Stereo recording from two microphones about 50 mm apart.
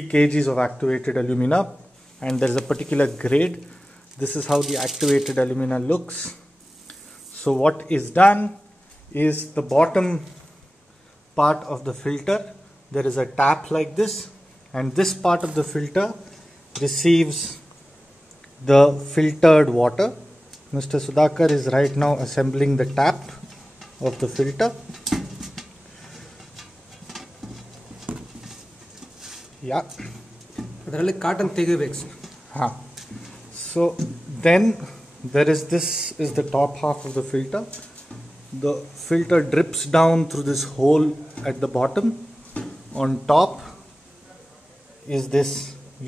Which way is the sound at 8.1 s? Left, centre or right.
Left.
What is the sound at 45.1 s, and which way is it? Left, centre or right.
A man's voice, centre.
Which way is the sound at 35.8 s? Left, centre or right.
Centre.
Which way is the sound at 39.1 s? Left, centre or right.
Centre.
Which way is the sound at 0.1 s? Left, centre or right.
Centre.